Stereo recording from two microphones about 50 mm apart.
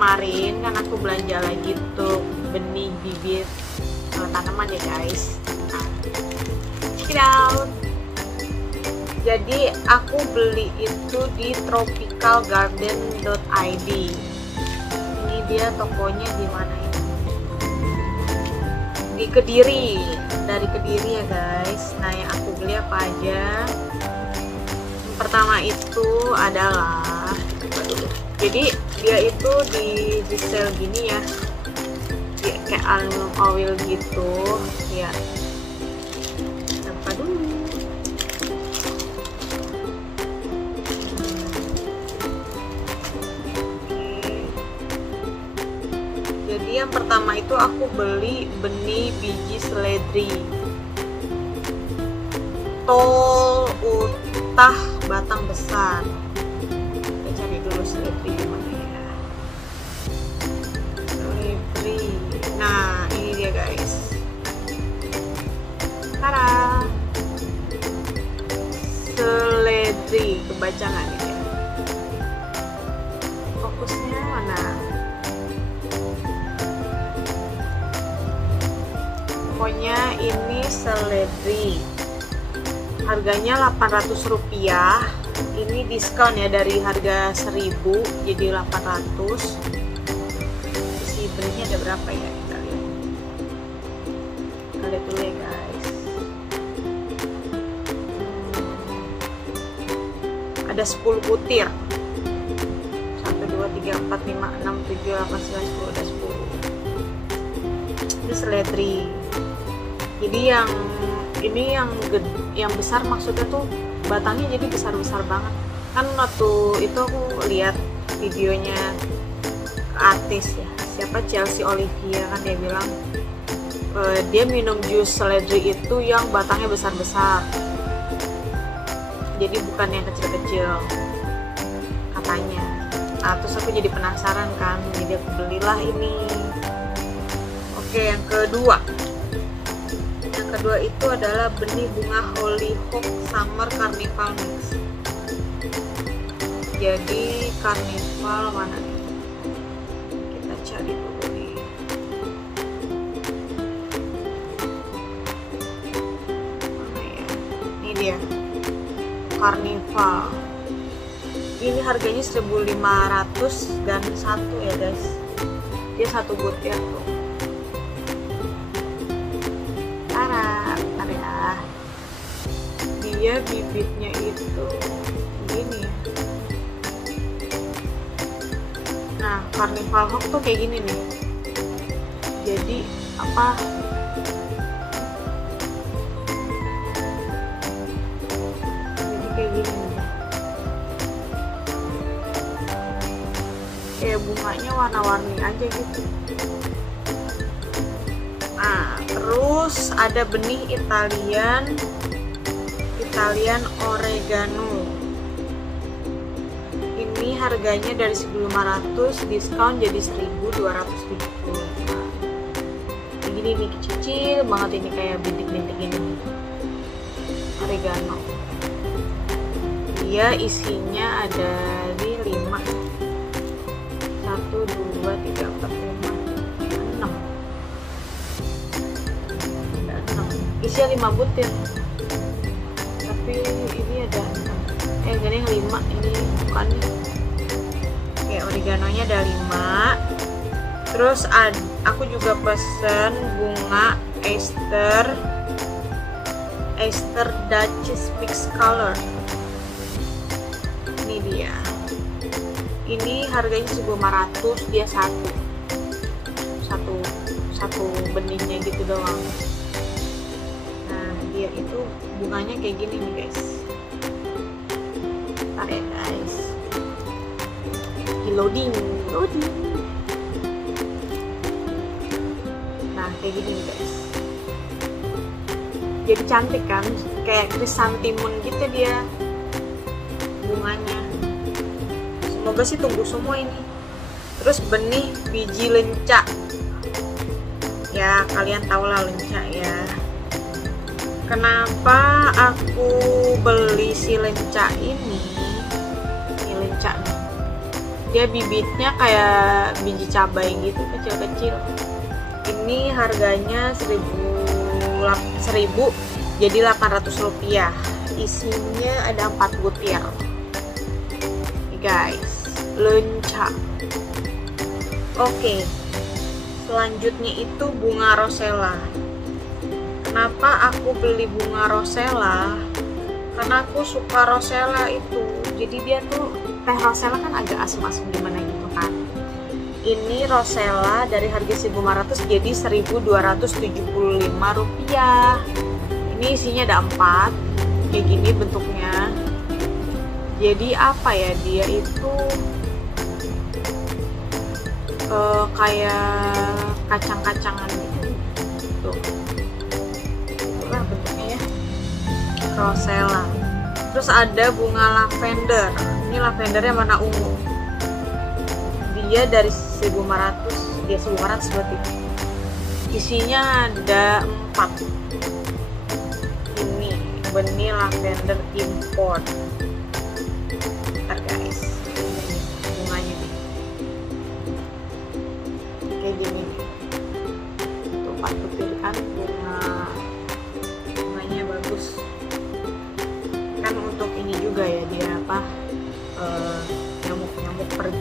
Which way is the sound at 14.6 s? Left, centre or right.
Centre.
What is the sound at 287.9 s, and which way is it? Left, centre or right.
Music, right.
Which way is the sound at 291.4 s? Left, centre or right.
Right.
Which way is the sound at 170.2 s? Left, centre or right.
Right.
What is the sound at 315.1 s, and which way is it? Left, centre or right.
Speech, centre.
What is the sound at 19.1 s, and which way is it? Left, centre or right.
Music, right.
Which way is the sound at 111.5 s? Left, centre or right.
Right.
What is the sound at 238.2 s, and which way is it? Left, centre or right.
Speech, centre.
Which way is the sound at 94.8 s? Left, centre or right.
Centre.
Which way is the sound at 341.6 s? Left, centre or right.
Centre.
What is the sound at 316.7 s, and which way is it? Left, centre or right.
Speech, centre.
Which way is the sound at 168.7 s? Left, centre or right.
Centre.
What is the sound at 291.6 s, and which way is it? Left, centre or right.
Speech, centre.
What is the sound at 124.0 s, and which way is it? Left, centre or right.
Speech, centre.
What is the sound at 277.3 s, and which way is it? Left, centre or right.
A woman's voice, right.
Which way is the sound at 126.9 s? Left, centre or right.
Centre.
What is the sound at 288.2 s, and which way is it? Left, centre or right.
Speech, centre.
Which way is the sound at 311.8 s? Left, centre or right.
Right.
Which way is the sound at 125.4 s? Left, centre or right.
Centre.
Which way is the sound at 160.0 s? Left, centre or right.
Centre.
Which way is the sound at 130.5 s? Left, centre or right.
Centre.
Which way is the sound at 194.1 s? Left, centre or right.
Centre.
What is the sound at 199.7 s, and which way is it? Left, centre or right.
Music, centre.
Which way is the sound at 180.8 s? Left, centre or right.
Centre.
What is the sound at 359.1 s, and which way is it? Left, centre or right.
Speech, centre.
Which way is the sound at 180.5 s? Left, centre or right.
Centre.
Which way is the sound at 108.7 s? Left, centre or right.
Centre.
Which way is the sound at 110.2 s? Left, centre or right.
Centre.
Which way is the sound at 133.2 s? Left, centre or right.
Right.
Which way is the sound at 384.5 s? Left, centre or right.
Right.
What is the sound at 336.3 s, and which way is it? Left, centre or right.
A woman's voice, right.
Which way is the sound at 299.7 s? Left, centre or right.
Centre.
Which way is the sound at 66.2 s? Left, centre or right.
Right.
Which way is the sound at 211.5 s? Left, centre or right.
Centre.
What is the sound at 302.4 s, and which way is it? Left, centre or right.
Music, centre.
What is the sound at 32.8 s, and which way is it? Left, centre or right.
Speech, centre.